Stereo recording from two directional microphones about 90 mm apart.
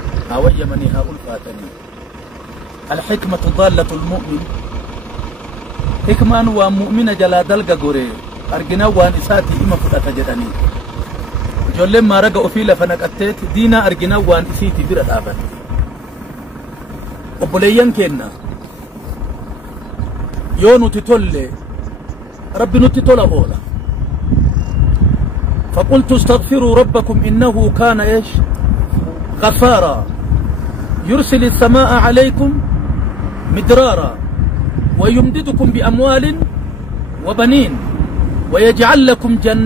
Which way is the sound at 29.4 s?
20° right (ahead or behind).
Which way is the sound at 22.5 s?
15° right (ahead or behind).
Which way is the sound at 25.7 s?
20° right (ahead or behind).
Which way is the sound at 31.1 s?
20° right (ahead or behind).